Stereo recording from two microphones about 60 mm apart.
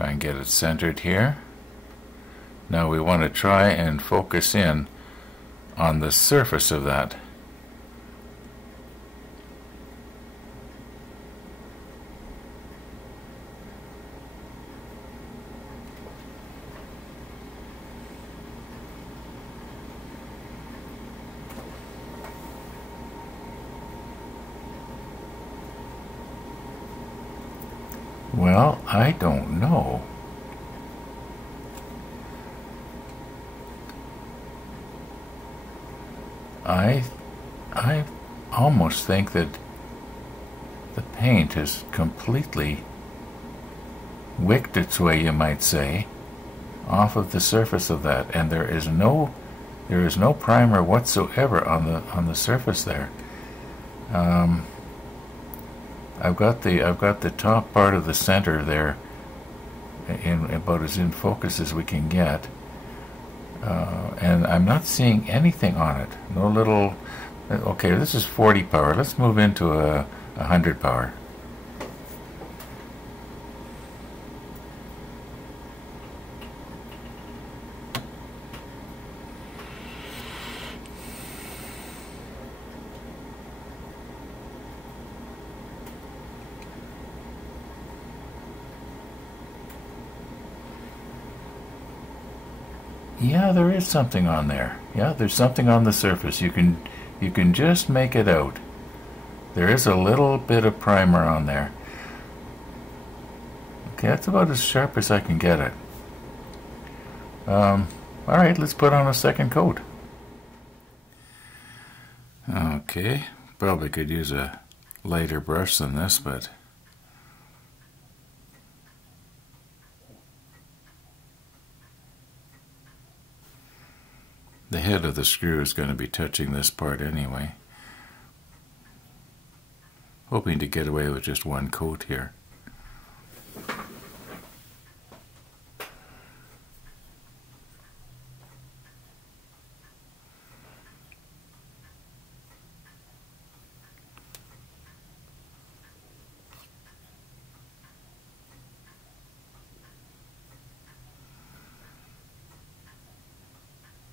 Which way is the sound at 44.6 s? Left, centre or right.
Left.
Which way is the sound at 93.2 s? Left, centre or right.
Left.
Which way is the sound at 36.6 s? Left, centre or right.
Left.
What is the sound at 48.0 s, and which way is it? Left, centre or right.
Speech, left.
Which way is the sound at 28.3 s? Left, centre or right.
Left.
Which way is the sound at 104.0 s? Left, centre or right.
Left.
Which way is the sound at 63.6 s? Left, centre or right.
Left.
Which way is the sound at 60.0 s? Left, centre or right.
Left.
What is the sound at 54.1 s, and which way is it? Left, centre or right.
Speech, left.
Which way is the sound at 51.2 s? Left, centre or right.
Left.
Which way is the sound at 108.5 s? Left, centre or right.
Centre.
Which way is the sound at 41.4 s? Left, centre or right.
Left.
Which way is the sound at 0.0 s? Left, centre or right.
Centre.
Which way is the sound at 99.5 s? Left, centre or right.
Left.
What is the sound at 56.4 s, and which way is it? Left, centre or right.
Speech, left.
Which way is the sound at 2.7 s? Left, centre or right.
Centre.